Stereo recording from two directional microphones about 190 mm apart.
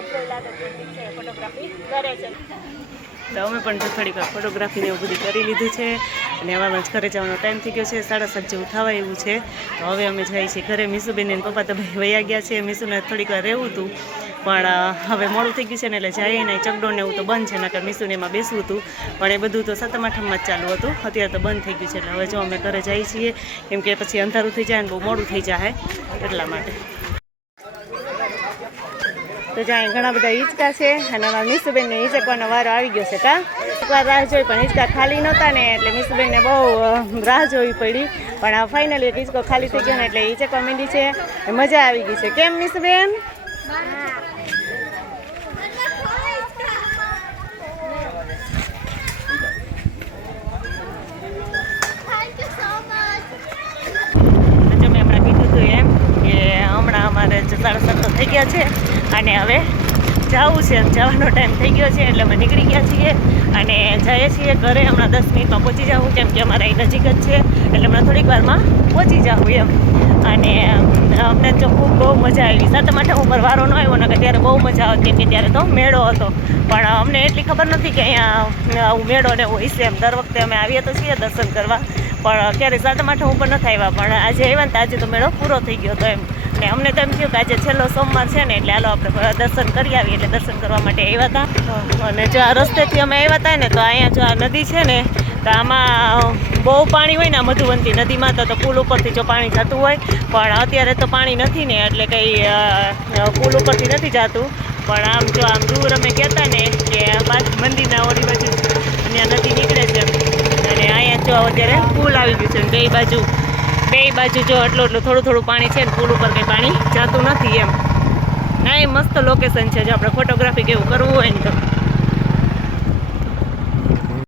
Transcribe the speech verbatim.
Photography કરે છે તો અમે પણ થોડીક ફોટોગ્રાફીને એવું બધું કરી લીધું છે અને હવે ઘરે જવાનો ટાઈમ થઈ ગયો છે. સાડા સાત જેવું થવા એવું છે. તો હવે અમે જઈએ છીએ ઘરે. મીસુબેન અને પપ્પા તો ભાઈ વયા ગયા છે. મીસુને થોડીક વાર રહેવું હતું પણ હવે મોડું થઈ ગયું છે ને એટલે જઈએ નહીં. ચકડોળ ને એવું તો બંધ છે, નકર મીસુને એમાં બેસવું હતું પણ એ બધું તો સતમ આઠમમાં જ ચાલુ હતું. અત્યારે તો બંધ થઈ ગયું છે એટલે હવે જો અમે ઘરે જઈએ છીએ કેમ કે પછી અંધારું થઈ જાય ને બહુ મોડું થઈ જાય એટલા માટે. તો જ્યાં ઘણા બધા હિંચકા છે અને અમારા મીસુબેનને હિંચકવાનો વારો આવી ગયો છે. કા એકવાર રાહ જોઈ પણ હિંચકા ખાલી નહોતા ને એટલે મીસુબેનને બહુ રાહ જોવી પડી પણ આ ફાઇનલી એક હિંચકો ખાલી થઈ ગયો ને એટલે હિંચકવા માંડી છે. મજા આવી ગઈ છે. કેમ મીસુબેન? અમારે સાડા સાત થઈ ગયા છે અને હવે જવું છે. જવાનો ટાઈમ થઈ ગયો છે એટલે અમે નીકળી ગયા છીએ અને જઈએ છીએ ઘરે. હમણાં દસ મિનિટમાં પહોંચી જવું કેમ કે અમારા અહીં નજીક જ છે એટલે હમણાં થોડીક વારમાં પહોંચી જવું એમ. અને અમને તો ખૂબ બહુ મજા આવી. સાતમ આઠમ ઉપર વારો ન આવ્યો ને કે ત્યારે બહુ મજા આવતી કેમ કે ત્યારે તો મેળો હતો પણ અમને એટલી ખબર નથી કે અહીંયા આવું મેળો ને હોય છે એમ. દર વખતે અમે આવીએ તો છીએ દર્શન કરવા પણ ક્યારે સાતમ આઠમ ઉપર નથી આવ્યા પણ આજે આવ્યા ને તો આજે તો મેળો પૂરો થઈ ગયો હતો એમ. ને અમને તો એમ થયું કે આજે છેલ્લો સોમવાર છે ને એટલે હાલો આપણે દર્શન કરી આવીએ એટલે દર્શન કરવા માટે આવ્યા હતા. અને જો આ રસ્તેથી અમે આવ્યા હતા ને તો અહીંયા જો આ નદી છે ને તો આમાં બહુ પાણી હોય ને આ મધુવંતી નદીમાં તો તો પુલ ઉપરથી જો પાણી જતું હોય પણ અત્યારે તો પાણી નથી ને એટલે કંઈ પુલ ઉપરથી નથી જતું પણ આમ જો આમ દૂર અમે કહેતા ને કે મંદિરના ઓલી બાજુ અને નદી નીકળે છે અને અહીંયા જો અત્યારે પુલ આવી ગયું છે બે બાજુ બે બાજુ જો એટલું એટલું થોડું થોડું પાણી છે ને પુલ ઉપર કંઈ પાણી જતું નથી એમ. ના એ મસ્ત લોકેશન છે જો આપણે ફોટોગ્રાફી કેવું કરવું હોય ને તો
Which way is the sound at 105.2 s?
60° left (ahead or behind).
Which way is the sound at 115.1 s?
5° right (ahead or behind).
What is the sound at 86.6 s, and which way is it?
Speech, 5° right (ahead or behind).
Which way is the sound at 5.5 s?
5° right (ahead or behind).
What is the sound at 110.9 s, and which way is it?
Speech, centre (ahead or behind).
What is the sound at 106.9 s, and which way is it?
Vehicle, 55° left (ahead or behind).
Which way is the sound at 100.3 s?
5° right (ahead or behind).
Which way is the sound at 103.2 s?
60° left (ahead or behind).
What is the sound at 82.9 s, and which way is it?
Speech, 15° right (ahead or behind).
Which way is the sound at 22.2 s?
Centre (ahead or behind).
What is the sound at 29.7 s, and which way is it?
Speech, 10° left (ahead or behind).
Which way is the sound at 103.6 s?
60° left (ahead or behind).